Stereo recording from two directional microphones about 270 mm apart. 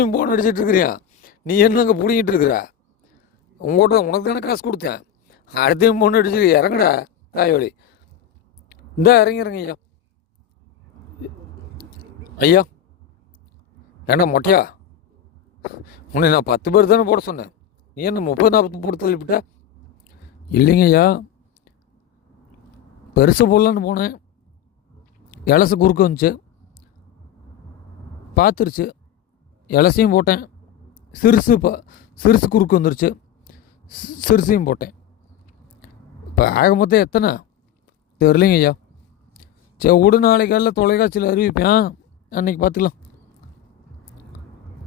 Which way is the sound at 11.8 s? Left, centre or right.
Left.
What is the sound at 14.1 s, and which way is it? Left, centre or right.
A man's voice, left.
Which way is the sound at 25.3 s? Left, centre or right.
Left.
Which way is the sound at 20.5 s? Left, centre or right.
Left.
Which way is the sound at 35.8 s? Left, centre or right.
Left.